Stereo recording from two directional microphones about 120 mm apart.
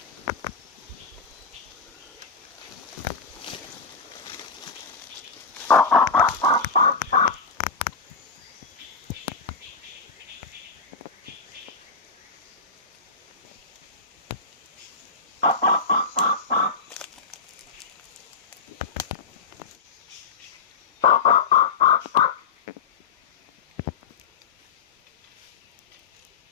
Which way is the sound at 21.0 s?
60° left (ahead or behind).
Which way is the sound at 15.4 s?
60° left (ahead or behind).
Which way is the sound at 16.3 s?
75° left (ahead or behind).